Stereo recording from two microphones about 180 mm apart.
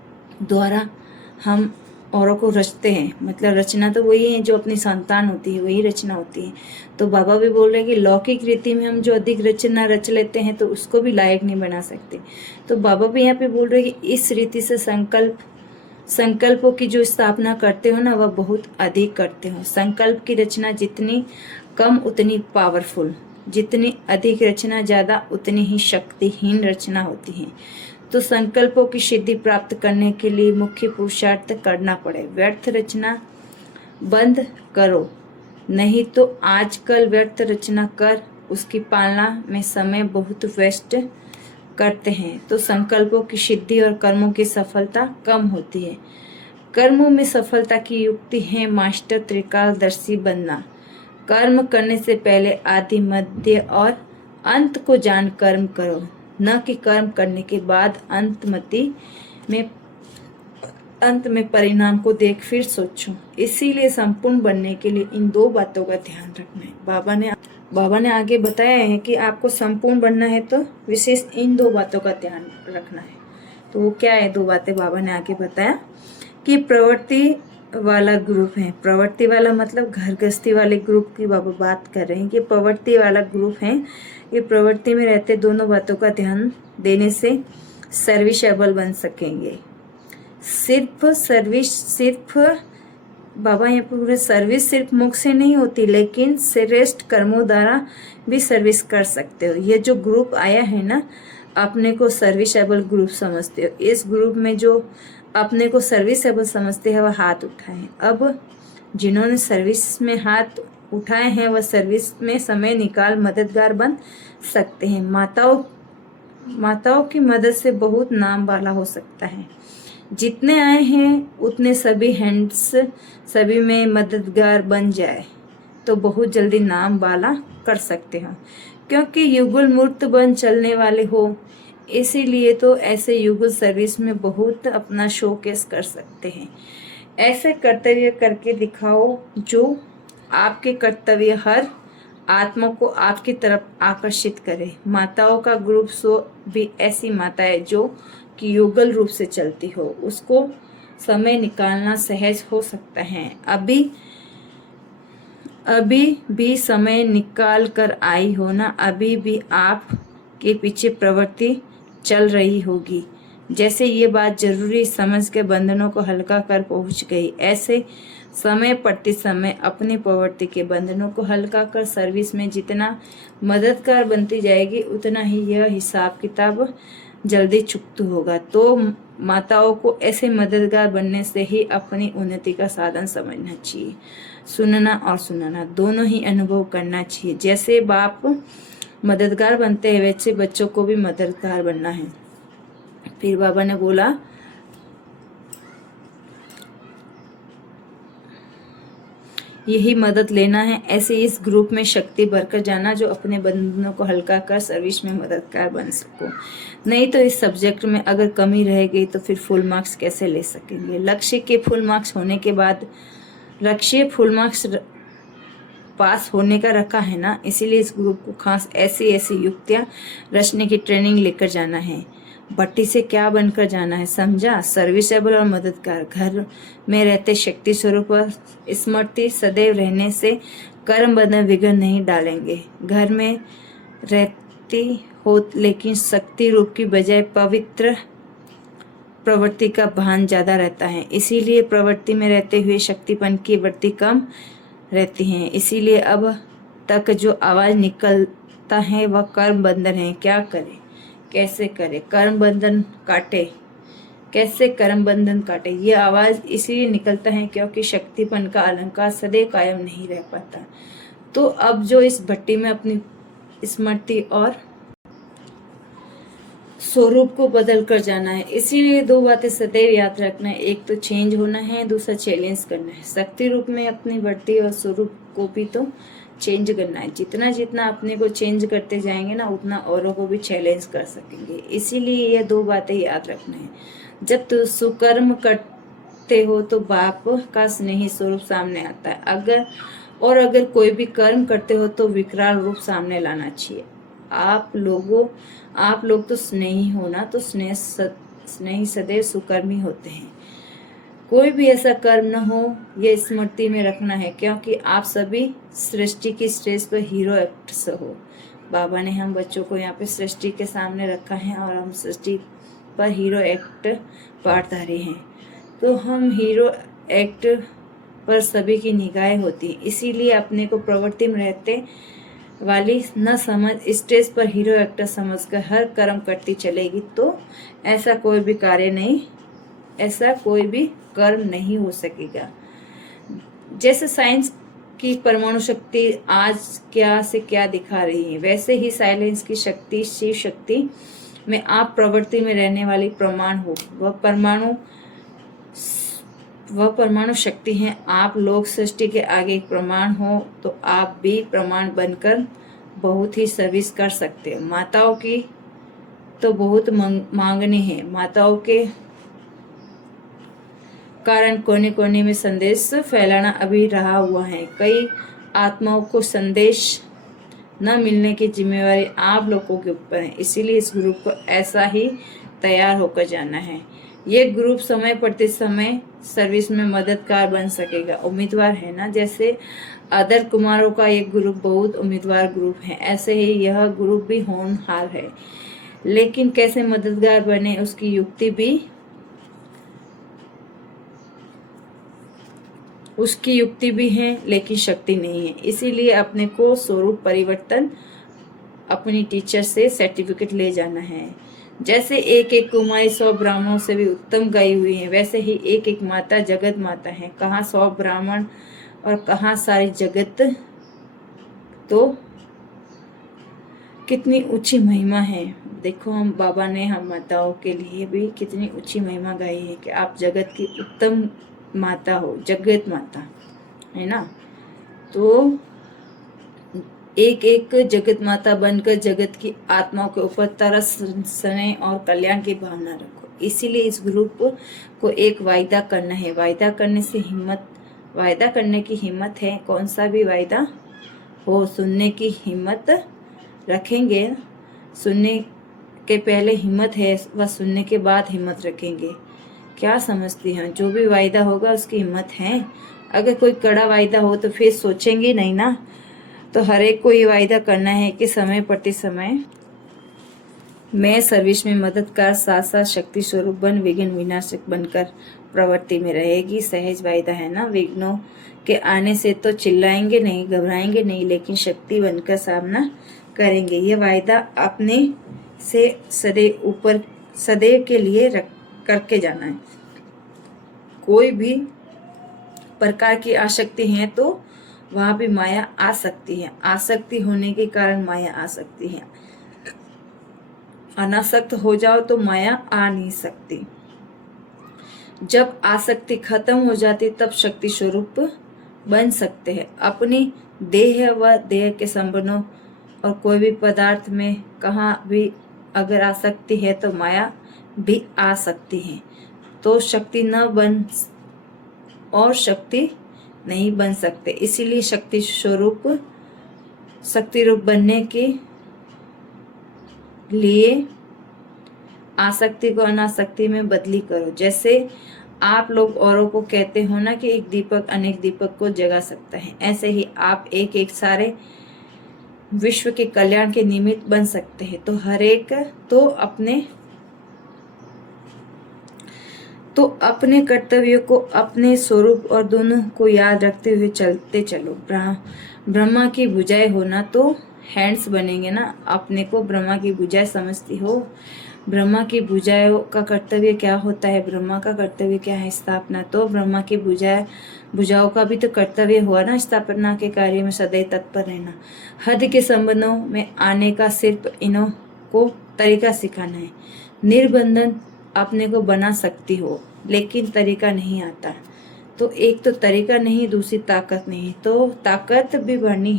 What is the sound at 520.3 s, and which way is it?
A woman's voice, 65° left (ahead or behind).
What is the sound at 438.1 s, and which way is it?
Speech, 65° left (ahead or behind).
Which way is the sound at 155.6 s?
70° left (ahead or behind).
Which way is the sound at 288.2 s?
65° left (ahead or behind).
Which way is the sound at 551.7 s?
60° left (ahead or behind).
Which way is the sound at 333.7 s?
65° left (ahead or behind).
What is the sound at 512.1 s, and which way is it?
A woman's voice, 70° left (ahead or behind).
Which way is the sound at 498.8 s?
65° left (ahead or behind).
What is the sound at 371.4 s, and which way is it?
A woman's voice, 65° left (ahead or behind).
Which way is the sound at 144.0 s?
70° left (ahead or behind).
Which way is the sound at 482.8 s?
70° left (ahead or behind).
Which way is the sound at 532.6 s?
70° left (ahead or behind).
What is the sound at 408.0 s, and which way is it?
A woman's voice, 60° left (ahead or behind).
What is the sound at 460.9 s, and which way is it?
A woman's voice, 60° left (ahead or behind).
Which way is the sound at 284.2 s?
65° left (ahead or behind).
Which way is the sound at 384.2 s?
60° left (ahead or behind).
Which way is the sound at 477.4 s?
90° left.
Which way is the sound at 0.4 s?
60° left (ahead or behind).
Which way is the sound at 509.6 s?
65° left (ahead or behind).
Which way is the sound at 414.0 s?
60° left (ahead or behind).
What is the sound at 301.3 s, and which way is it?
Speech, 65° left (ahead or behind).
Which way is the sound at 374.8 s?
60° left (ahead or behind).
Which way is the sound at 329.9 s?
65° left (ahead or behind).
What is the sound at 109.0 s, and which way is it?
A woman's voice, 65° left (ahead or behind).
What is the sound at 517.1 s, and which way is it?
A woman's voice, 65° left (ahead or behind).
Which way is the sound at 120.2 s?
65° left (ahead or behind).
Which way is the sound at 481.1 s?
70° left (ahead or behind).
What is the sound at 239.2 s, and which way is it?
A woman's voice, 70° left (ahead or behind).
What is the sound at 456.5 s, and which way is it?
A woman's voice, 55° left (ahead or behind).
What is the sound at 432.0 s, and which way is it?
Speech, 65° left (ahead or behind).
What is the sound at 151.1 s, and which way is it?
A woman's voice, 60° left (ahead or behind).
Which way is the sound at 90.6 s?
75° left (ahead or behind).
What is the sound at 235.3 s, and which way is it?
Speech, 65° left (ahead or behind).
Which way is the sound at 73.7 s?
70° left (ahead or behind).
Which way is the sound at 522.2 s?
70° left (ahead or behind).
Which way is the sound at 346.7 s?
60° left (ahead or behind).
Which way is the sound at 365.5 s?
65° left (ahead or behind).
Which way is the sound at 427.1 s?
65° left (ahead or behind).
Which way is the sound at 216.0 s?
65° left (ahead or behind).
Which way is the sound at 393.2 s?
65° left (ahead or behind).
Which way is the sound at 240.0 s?
70° left (ahead or behind).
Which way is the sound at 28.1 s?
60° left (ahead or behind).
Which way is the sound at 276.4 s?
65° left (ahead or behind).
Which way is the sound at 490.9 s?
70° left (ahead or behind).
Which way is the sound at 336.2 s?
65° left (ahead or behind).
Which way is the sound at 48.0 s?
60° left (ahead or behind).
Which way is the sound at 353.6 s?
65° left (ahead or behind).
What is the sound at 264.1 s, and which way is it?
A woman's voice, 65° left (ahead or behind).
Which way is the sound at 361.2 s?
65° left (ahead or behind).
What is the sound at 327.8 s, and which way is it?
Speech, 70° left (ahead or behind).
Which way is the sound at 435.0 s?
60° left (ahead or behind).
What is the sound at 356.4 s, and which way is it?
A woman's voice, 60° left (ahead or behind).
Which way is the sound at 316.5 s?
65° left (ahead or behind).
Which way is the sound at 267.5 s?
65° left (ahead or behind).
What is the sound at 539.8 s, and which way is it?
A woman's voice, 70° left (ahead or behind).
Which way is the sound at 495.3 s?
70° left (ahead or behind).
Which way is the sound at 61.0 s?
65° left (ahead or behind).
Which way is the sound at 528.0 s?
65° left (ahead or behind).